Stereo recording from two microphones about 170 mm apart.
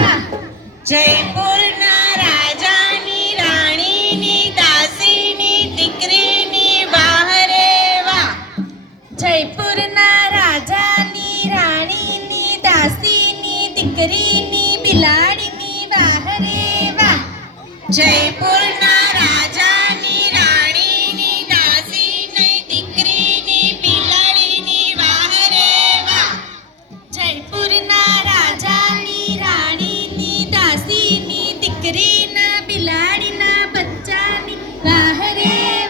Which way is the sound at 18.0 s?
75° right (ahead or behind).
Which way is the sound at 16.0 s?
25° right (ahead or behind).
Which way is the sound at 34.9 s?
60° right (ahead or behind).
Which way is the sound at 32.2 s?
65° right (ahead or behind).